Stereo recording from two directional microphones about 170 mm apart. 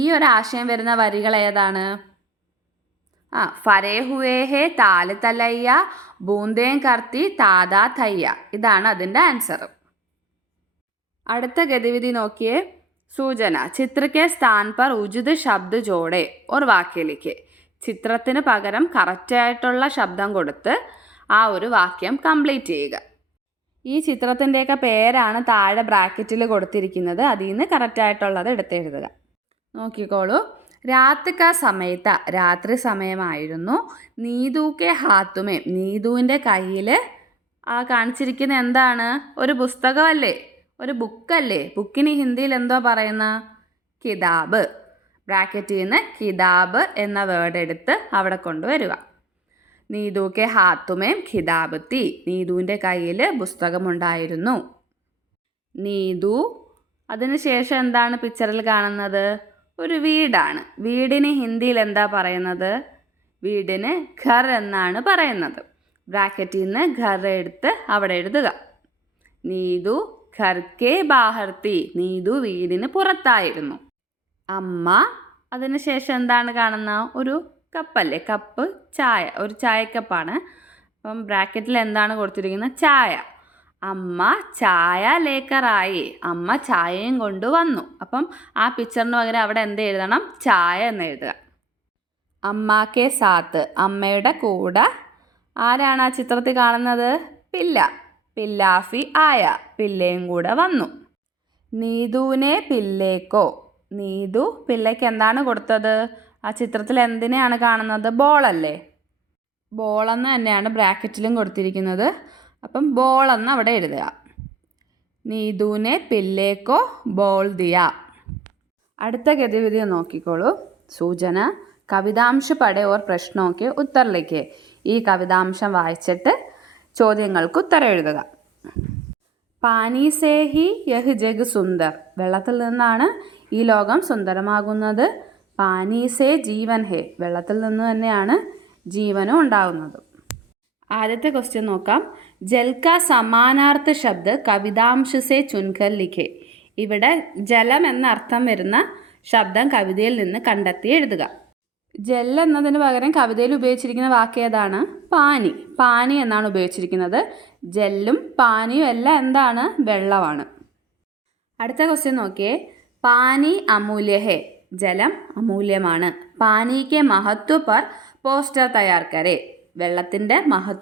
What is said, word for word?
ഈ ഒരു ആശയം വരുന്ന വരികൾ ഏതാണ്? ആ ഫരേ ഹുവേ ഹേ താല് തലയ്യ ബൂന്തേം കർത്തി താതാ തയ്യ. ഇതാണ് അതിൻ്റെ ആൻസർ. അടുത്ത ഗതിവിധി നോക്കിയേ. സൂചന ചിത്ര കെ സ്ഥാൻ പർ ഉചിത് ശബ്ദ ജോടെ ഒരു വാക്യലിക്ക്. ചിത്രത്തിന് പകരം കറക്റ്റായിട്ടുള്ള ശബ്ദം കൊടുത്ത് ആ ഒരു വാക്യം കംപ്ലീറ്റ് ചെയ്യുക. ഈ ചിത്രത്തിൻ്റെയൊക്കെ പേരാണ് താഴെ ബ്രാക്കറ്റിൽ കൊടുത്തിരിക്കുന്നത്. അതിൽ നിന്ന് കറക്റ്റായിട്ടുള്ളത് എടുത്തെഴുതുക. നോക്കിക്കോളൂ. രാത്രി കാ സമയത്ത് രാത്രി സമയമായിരുന്നു. നീതുക്കെ ഹാത്തുമേ നീതുവിൻ്റെ കയ്യിൽ ആ കാണിച്ചിരിക്കുന്ന എന്താണ്? ഒരു പുസ്തകമല്ലേ, ഒരു ബുക്കല്ലേ. ബുക്കിന് ഹിന്ദിയിൽ എന്തോ പറയുന്ന? കിതാബ്. ബ്രാക്കറ്റിൽ നിന്ന് കിതാബ് എന്ന വേർഡ് എടുത്ത് അവിടെ കൊണ്ടുവരിക. നീതുക്കെ ഹാത്തുമേം കിതാബ് തി. നീതുവിൻ്റെ കയ്യിൽ പുസ്തകമുണ്ടായിരുന്നു. നീതു. അതിനുശേഷം എന്താണ് പിക്ചറിൽ കാണുന്നത്? ഒരു വീടാണ്. വീടിന് ഹിന്ദിയിൽ എന്താ പറയുന്നത്? വീടിന് ഘർ എന്നാണ് പറയുന്നത്. ബ്രാക്കറ്റിൽ നിന്ന് ഘർ എടുത്ത് അവിടെ എഴുതുക. നീതു ഘർക്കെ ബാഹർത്തി. നീതു വീടിന് പുറത്തായിരുന്നു. അമ്മ. അതിനുശേഷം എന്താണ് കാണുന്ന? ഒരു കപ്പല്ലേ, കപ്പ് ചായ, ഒരു ചായക്കപ്പാണ്. അപ്പം ബ്രാക്കറ്റിൽ എന്താണ് കൊടുത്തിരിക്കുന്നത്? ചായ. അമ്മ ചായ ലേക്കറായി. അമ്മ ചായയും കൊണ്ടുവന്നു. അപ്പം ആ പിക്ചറിന് പകരം അവിടെ എന്ത് എഴുതണം? ചായ എന്ന് എഴുതുക. അമ്മാക്കെ സാത്ത്. അമ്മയുടെ കൂടെ ആരാണ് ആ ചിത്രത്തിൽ കാണുന്നത്? പില്ല. പില്ലാഫി ആയ. പില്ലയും കൂടെ വന്നു. നീതുവിനെ പില്ലേക്കോ. നീതു പിള്ളയ്ക്ക് എന്താണ് കൊടുത്തത്? ആ ചിത്രത്തിൽ എന്തിനെയാണ് കാണുന്നത്? ബോളല്ലേ. ബോളെന്ന് തന്നെയാണ് ബ്രാക്കറ്റിലും കൊടുത്തിരിക്കുന്നത്. അപ്പം ബോളെന്ന് അവിടെ എഴുതുക. നീതുവിനെ പില്ലേക്കോ ബോൾ ദിയ. അടുത്ത ഗതിവിധി നോക്കിക്കോളൂ. സൂചന കവിതാംശ പടേ ഓർ പ്രശ്നമൊക്കെ ഉത്തറിലേക്ക്. ഈ കവിതാംശം വായിച്ചിട്ട് ചോദ്യങ്ങൾക്ക് ഉത്തരം എഴുതുക. പാനി സേ ഹി യഹ് ജഗ് സുന്ദർ. വെള്ളത്തിൽ നിന്നാണ് ഈ ലോകം സുന്ദരമാകുന്നത്. പാനി സേ ജീവൻ ഹേ. വെള്ളത്തിൽ നിന്ന് തന്നെയാണ് ജീവനും ഉണ്ടാകുന്നത്. ആദ്യത്തെ ക്വസ്റ്റ്യൻ നോക്കാം. ജൽക്ക സമാനാർത്ഥ ശബ്ദ കവിതാംശ സേ ചുൻകർ ലിഖേ. ഇവിടെ ജലം എന്നർത്ഥം വരുന്ന ശബ്ദം കവിതയിൽ നിന്ന് കണ്ടെത്തി എഴുതുക. ജൽ എന്നതിന് പകരം കവിതയിൽ ഉപയോഗിച്ചിരിക്കുന്ന വാക്ക് ഏതാണ്? പാനി. പാനി എന്നാണ് ഉപയോഗിച്ചിരിക്കുന്നത്. ജല്ലും പാനിയും എല്ലാം എന്താണ്? വെള്ളമാണ്. അടുത്ത ക്വസ്റ്റ്യൻ നോക്കിയേ. പാനി അമൂല്യ ഹേ. ജലം അമൂല്യമാണ്. പാനിക്ക് മഹത്വ പർ പോസ്റ്റർ തയ്യാർ കരേ. വെള്ളത്തിൻ്റെ മഹത്വം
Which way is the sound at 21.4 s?
5° right (ahead or behind).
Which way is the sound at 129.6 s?
35° right (ahead or behind).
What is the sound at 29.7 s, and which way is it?
A woman's voice, 35° right (ahead or behind).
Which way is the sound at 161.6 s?
35° right (ahead or behind).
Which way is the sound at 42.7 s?
20° right (ahead or behind).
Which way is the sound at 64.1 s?
15° right (ahead or behind).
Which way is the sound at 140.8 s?
35° right (ahead or behind).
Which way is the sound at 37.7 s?
15° right (ahead or behind).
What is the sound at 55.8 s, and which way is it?
A woman's voice, 25° right (ahead or behind).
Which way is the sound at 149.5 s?
40° right (ahead or behind).